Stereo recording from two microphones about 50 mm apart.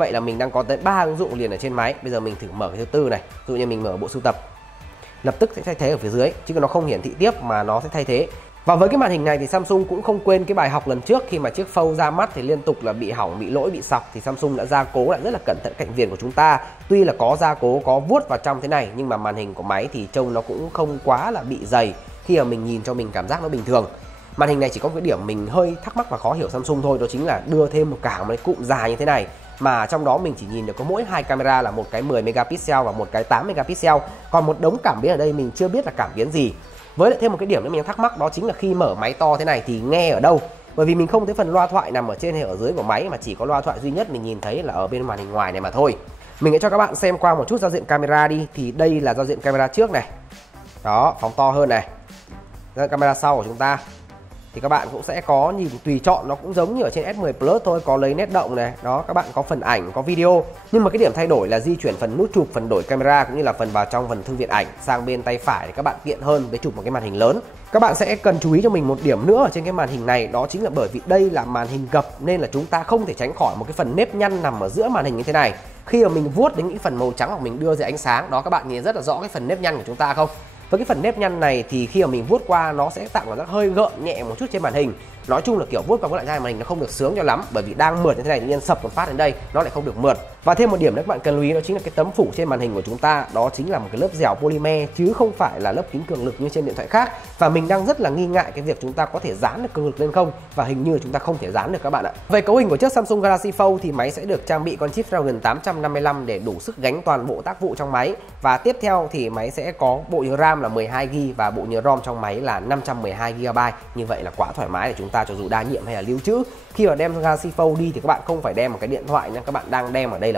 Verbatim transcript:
Vậy là mình đang có tới ba ứng dụng liền ở trên máy. Bây giờ mình thử mở cái thứ tư này. Ví dụ như mình mở bộ sưu tập, lập tức sẽ thay thế ở phía dưới, chứ nó không hiển thị tiếp mà nó sẽ thay thế. Và với cái màn hình này thì Samsung cũng không quên cái bài học lần trước, khi mà chiếc Fold ra mắt thì liên tục là bị hỏng, bị lỗi, bị sọc, thì Samsung đã gia cố lại rất là cẩn thận cạnh viền của chúng ta. Tuy là có gia cố, có vuốt vào trong thế này, nhưng mà màn hình của máy thì trông nó cũng không quá là bị dày. Khi mà mình nhìn cho mình cảm giác nó bình thường. Màn hình này chỉ có một cái điểm mình hơi thắc mắc và khó hiểu Samsung thôi, đó chính là đưa thêm một cả một cái cụm dài như thế này, mà trong đó mình chỉ nhìn được có mỗi hai camera, là một cái mười megapixel và một cái tám megapixel. Còn một đống cảm biến ở đây mình chưa biết là cảm biến gì. Với lại thêm một cái điểm nữa mình thắc mắc, đó chính là khi mở máy to thế này thì nghe ở đâu? Bởi vì mình không thấy phần loa thoại nằm ở trên hay ở dưới của máy, mà chỉ có loa thoại duy nhất mình nhìn thấy là ở bên màn hình ngoài này mà thôi. Mình sẽ cho các bạn xem qua một chút giao diện camera đi. Thì đây là giao diện camera trước này. Đó, phóng to hơn này. Giao diện camera sau của chúng ta thì các bạn cũng sẽ có nhìn tùy chọn, nó cũng giống như ở trên S mười Plus thôi, có lấy nét động này. Đó, các bạn có phần ảnh, có video. Nhưng mà cái điểm thay đổi là di chuyển phần nút chụp, phần đổi camera cũng như là phần vào trong phần thư viện ảnh sang bên tay phải để các bạn tiện hơn với chụp một cái màn hình lớn. Các bạn sẽ cần chú ý cho mình một điểm nữa ở trên cái màn hình này, đó chính là bởi vì đây là màn hình gập nên là chúng ta không thể tránh khỏi một cái phần nếp nhăn nằm ở giữa màn hình như thế này. Khi mà mình vuốt đến những phần màu trắng hoặc mình đưa ra ánh sáng, đó các bạn nhìn rất là rõ cái phần nếp nhăn của chúng ta không? Với cái phần nếp nhăn này thì khi mà mình vuốt qua nó sẽ tạo cảm giác hơi gợn nhẹ một chút trên màn hình. Nói chung là kiểu vuốt qua vuốt lại ra màn hình nó không được sướng cho lắm, bởi vì đang mượt như thế này tự nhiên sập một phát đến đây nó lại không được mượt. Và thêm một điểm nữa các bạn cần lưu ý, đó chính là cái tấm phủ trên màn hình của chúng ta, đó chính là một cái lớp dẻo polymer chứ không phải là lớp kính cường lực như trên điện thoại khác. Và mình đang rất là nghi ngại cái việc chúng ta có thể dán được cường lực lên không, và hình như chúng ta không thể dán được các bạn ạ. Về cấu hình của chiếc Samsung Galaxy Fold thì máy sẽ được trang bị con chip Snapdragon tám trăm năm mươi lăm để đủ sức gánh toàn bộ tác vụ trong máy. Và tiếp theo thì máy sẽ có bộ nhớ RAM là mười hai gi ga bai và bộ nhớ ROM trong máy là năm trăm mười hai gi ga bai. Như vậy là quá thoải mái để chúng ta cho dù đa nhiệm hay là lưu trữ. Khi mà đem Galaxy Fold đi thì các bạn không phải đem một cái điện thoại nữa, các bạn đang đem ở đây là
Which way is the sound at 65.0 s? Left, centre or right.
Left.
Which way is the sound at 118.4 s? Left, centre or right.
Centre.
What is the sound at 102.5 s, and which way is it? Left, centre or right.
Speech, centre.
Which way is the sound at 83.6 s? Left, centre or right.
Left.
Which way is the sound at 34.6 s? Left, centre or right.
Left.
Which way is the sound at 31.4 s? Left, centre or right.
Left.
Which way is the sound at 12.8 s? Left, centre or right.
Left.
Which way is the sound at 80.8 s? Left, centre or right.
Centre.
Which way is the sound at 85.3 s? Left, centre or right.
Centre.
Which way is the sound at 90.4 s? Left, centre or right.
Left.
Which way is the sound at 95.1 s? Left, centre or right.
Centre.